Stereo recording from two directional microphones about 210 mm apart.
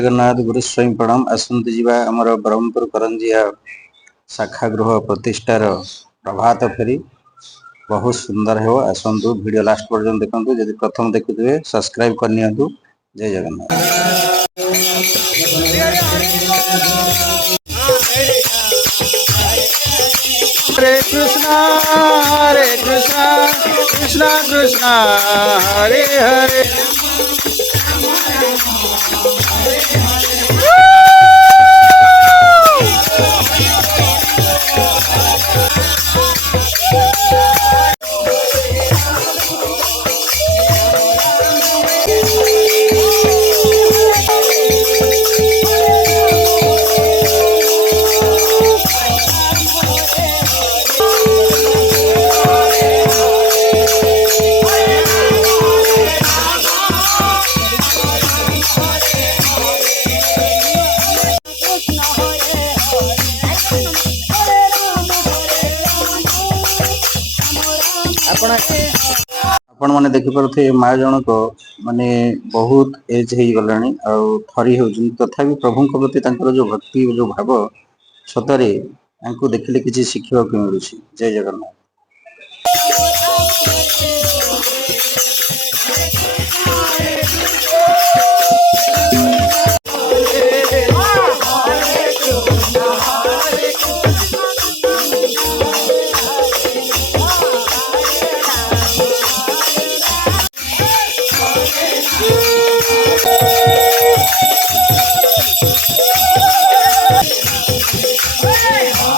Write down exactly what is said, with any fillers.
जगन्नाथ गुरु स्वयं प्रणाम आसंतु जीवा आमर ब्रह्मपुर करंजिया शाखा गृह प्रतिष्ठार प्रभात फेरी बहुत सुंदर हो आसंतु वीडियो लास्ट पर्यंत देखंतु यदि प्रथम देखुथिबे सब्सक्राइब कर नियंतु। जय जगन्नाथ। हरे कृष्णा हरे कृष्णा कृष्णा कृष्णा हरे हरे। आपण मैंने देखिपे माँ जनक माने बहुत एज हो गलानी थरी हो तथापि प्रभु प्रति जो भक्ति जो भाव सतरे देखिले किसी शिखा मिलूँ। जय जगन्नाथ।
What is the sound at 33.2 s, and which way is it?
Music, 50° left (ahead or behind).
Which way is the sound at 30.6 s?
Centre (ahead or behind).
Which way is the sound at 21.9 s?
Centre (ahead or behind).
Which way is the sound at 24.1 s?
Centre (ahead or behind).